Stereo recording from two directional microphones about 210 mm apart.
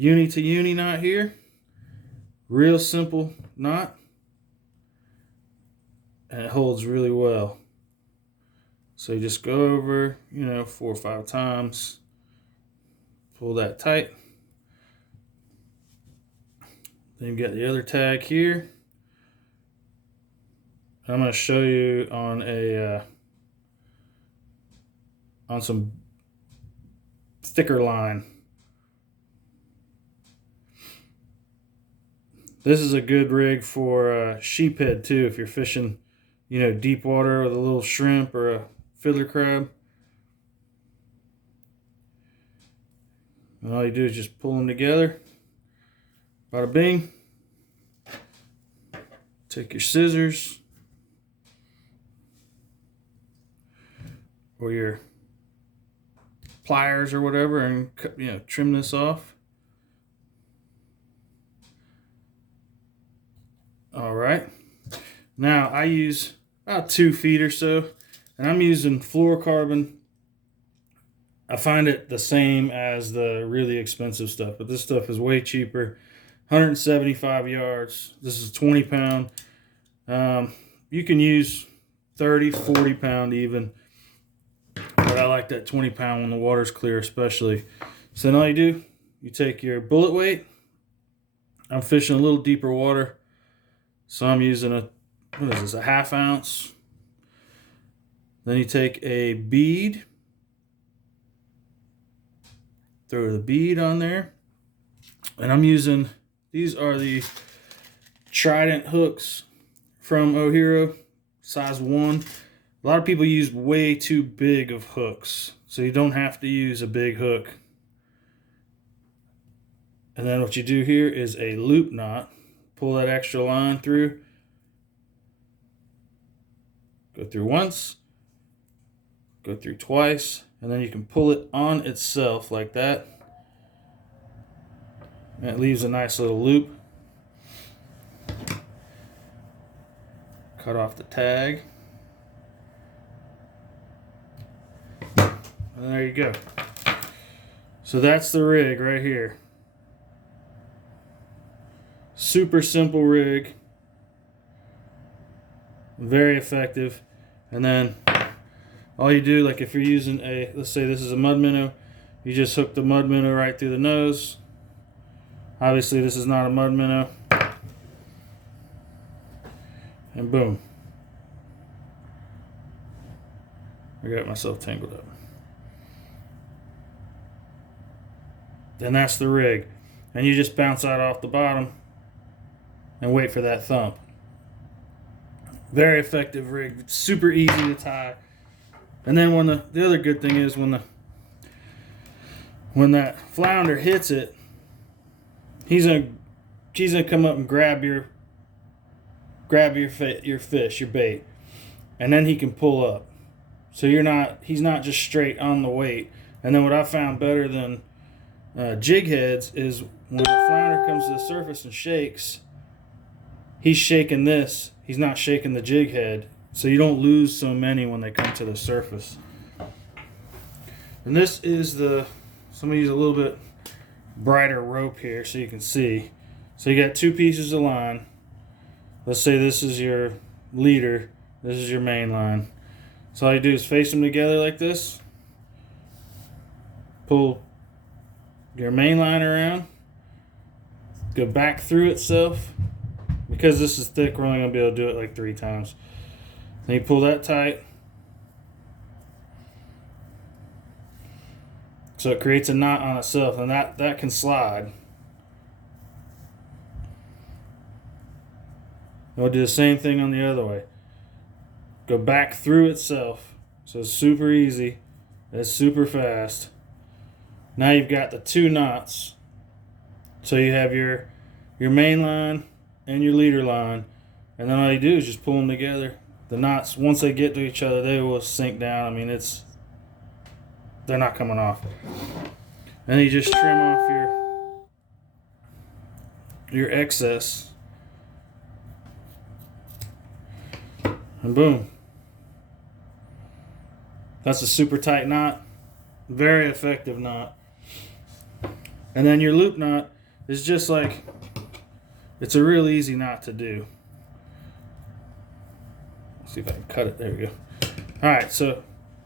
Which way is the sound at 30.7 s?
40° right (ahead or behind).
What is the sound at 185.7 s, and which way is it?
Speech, 40° right (ahead or behind).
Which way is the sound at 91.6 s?
50° right (ahead or behind).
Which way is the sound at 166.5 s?
45° right (ahead or behind).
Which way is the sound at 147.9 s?
45° right (ahead or behind).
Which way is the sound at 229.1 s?
40° right (ahead or behind).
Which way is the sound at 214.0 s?
40° right (ahead or behind).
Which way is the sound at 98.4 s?
50° right (ahead or behind).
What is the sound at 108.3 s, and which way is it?
Speech, 40° right (ahead or behind).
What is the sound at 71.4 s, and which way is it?
Speech, 45° right (ahead or behind).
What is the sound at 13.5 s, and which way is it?
Speech, 50° right (ahead or behind).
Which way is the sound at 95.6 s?
50° right (ahead or behind).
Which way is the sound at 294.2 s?
40° right (ahead or behind).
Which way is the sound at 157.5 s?
50° right (ahead or behind).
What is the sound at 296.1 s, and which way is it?
Speech, 55° right (ahead or behind).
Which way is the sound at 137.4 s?
50° right (ahead or behind).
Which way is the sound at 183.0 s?
40° right (ahead or behind).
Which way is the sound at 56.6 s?
50° right (ahead or behind).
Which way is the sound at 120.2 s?
40° right (ahead or behind).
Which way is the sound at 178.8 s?
40° right (ahead or behind).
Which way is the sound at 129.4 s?
40° right (ahead or behind).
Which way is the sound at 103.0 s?
50° right (ahead or behind).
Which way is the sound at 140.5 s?
55° right (ahead or behind).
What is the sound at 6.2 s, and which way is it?
Speech, 45° right (ahead or behind).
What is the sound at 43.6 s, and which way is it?
Speech, 45° right (ahead or behind).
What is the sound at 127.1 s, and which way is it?
Speech, 40° right (ahead or behind).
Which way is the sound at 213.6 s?
40° right (ahead or behind).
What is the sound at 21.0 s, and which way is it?
Speech, 45° right (ahead or behind).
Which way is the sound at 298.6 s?
45° right (ahead or behind).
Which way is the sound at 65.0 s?
50° right (ahead or behind).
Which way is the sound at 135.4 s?
40° right (ahead or behind).